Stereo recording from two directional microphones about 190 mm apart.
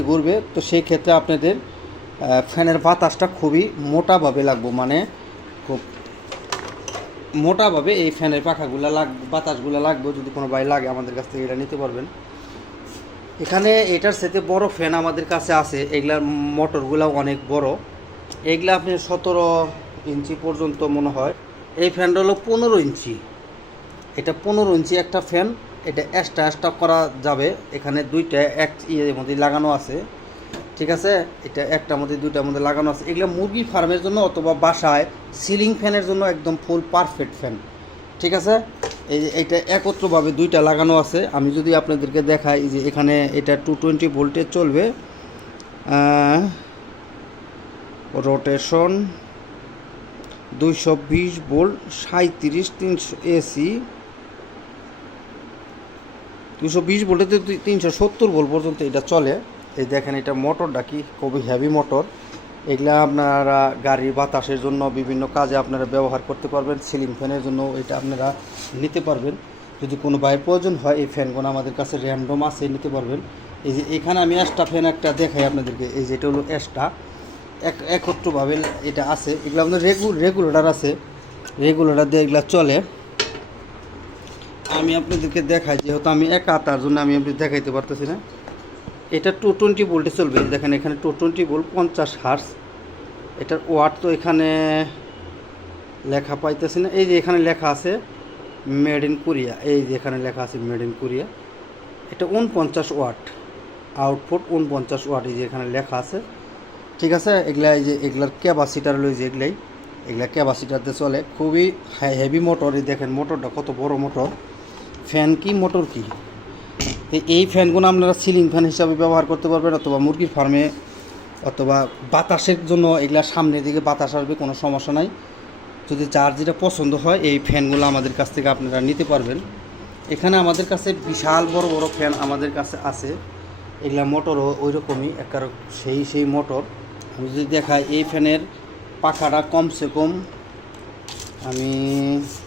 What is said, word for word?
ঘুরবে, তো সেই ক্ষেত্রে আপনাদের ফ্যানের বাতাসটা খুবই মোটাভাবে লাগবে, মানে খুব মোটাভাবে এই ফ্যানের পাখাগুলো লাগ বাতাসগুলো লাগবে। যদি কোনো ভাই লাগে আমাদের কাছ থেকে এটা নিতে পারবেন। এখানে এটার সাথে বড় ফ্যান আমাদের কাছে আছে, এগুলার মোটরগুলো অনেক বড়, এগুলা আপনি সতেরো ইঞ্চি পর্যন্ত মনে হয়। এই ফ্যানটা হলো পনেরো ইঞ্চি, এটা পনেরো ইঞ্চি একটা ফ্যান, এটা এক্সট্রা এক্সট্রা করা যাবে। এখানে দুইটা এক ইয়ের মধ্যে লাগানো আছে, ঠিক আছে, এটা একটার মধ্যে দুইটার মধ্যে লাগানো আছে। এগুলো মুরগির ফার্মের জন্য অথবা বাসায় সিলিং ফ্যানের জন্য একদম ফুল পারফেক্ট ফ্যান, ঠিক আছে। এই যে এটা একত্রভাবে দুইটা লাগানো আছে। আমি যদি আপনাদেরকে দেখাই যে এখানে এটা টু টোয়েন্টি ভোল্টে চলবে, রোটেশন দুইশো বিশ ভোল্ট, সাঁত্রিশ তিনশো এসি, দুশো বিশ ভোল্টে তিনশো সত্তর ভোল্ট পর্যন্ত এটা চলে। এই দেখেন এটা মোটরটা কি খুবই হেভি মোটর। এগুলা আপনারা গাড়ির বাতাসের জন্য বিভিন্ন কাজে আপনারা ব্যবহার করতে পারবেন। সিলিং ফ্যানের জন্য এটা আপনারা নিতে পারবেন। যদি কোনো বাইরের প্রয়োজন হয় এই ফ্যানগুলো আমাদের কাছে র্যান্ডম আছে, নিতে পারবেন। এই যে এখানে আমি এক্সট্রা ফ্যান একটা দেখাই আপনাদেরকে, এই যে এটা হলো এক্সট্রা এক একত্রভাবে এটা আছে। এগুলো আমাদের রেগু রেগুলেটর আছে, রেগুলেটর দিয়ে এগুলো চলে। আমি আপনাদেরকে দেখাই, যেহেতু আমি একা তার জন্য আমি আপনি দেখাইতে পারতেছি না। এটা টু টোয়েন্টি ভোল্টে চলবে, দেখেন এখানে টু টোয়েন্টি ভোল্ট পঞ্চাশ হার্স। এটার ওয়াট তো এখানে লেখা পাইতেছি না, এই যে এখানে লেখা আছে মেড ইন কোরিয়া, এই যে এখানে লেখা আছে মেড ইন কোরিয়া। এটা উনপঞ্চাশ ওয়াট, আউটপুট উনপঞ্চাশ ওয়াট, এই যে এখানে লেখা আছে, ঠিক আছে। এগুলা এই যে এগুলার ক্যাপাসিটার হলো যে এগুলাই, এগুলা ক্যাপাসিটারতে চলে, খুবই হেভি মোটর। এই দেখেন মোটরটা কত বড় মোটর, ফ্যান কি মোটর কি। এই ফ্যানগুলো আপনারা সিলিং ফ্যান হিসাবে ব্যবহার করতে পারবেন, অথবা মুরগির ফার্মে, অথবা বাতাসের জন্য এগুলা সামনের দিকে বাতাস আসবে, কোনো সমস্যা নাই। যদি যার যেটা পছন্দ হয় এই ফ্যানগুলো আমাদের কাছ থেকে আপনারা নিতে পারবেন। এখানে আমাদের কাছে বিশাল বড় বড় ফ্যান আমাদের কাছে আছে, এগুলা মোটরও ওই রকমই এক সেই সেই মোটর। আমি যদি দেখাই এই ফ্যানের পাখাটা কমসে কম আমি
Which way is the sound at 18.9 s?
15° right (ahead or behind).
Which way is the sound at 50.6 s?
45° left (ahead or behind).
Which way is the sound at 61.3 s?
25° left (ahead or behind).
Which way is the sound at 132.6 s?
10° right (ahead or behind).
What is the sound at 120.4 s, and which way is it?
Speech, 40° left (ahead or behind).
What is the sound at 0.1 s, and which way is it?
A man's voice, 25° left (ahead or behind).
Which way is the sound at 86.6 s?
Centre (ahead or behind).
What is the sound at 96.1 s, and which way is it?
A man's voice, 5° left (ahead or behind).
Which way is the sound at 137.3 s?
30° left (ahead or behind).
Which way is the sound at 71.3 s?
25° left (ahead or behind).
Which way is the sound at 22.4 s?
20° left (ahead or behind).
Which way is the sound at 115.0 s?
25° left (ahead or behind).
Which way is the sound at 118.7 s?
20° left (ahead or behind).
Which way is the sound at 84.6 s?
30° left (ahead or behind).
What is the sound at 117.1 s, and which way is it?
Speech, 30° left (ahead or behind).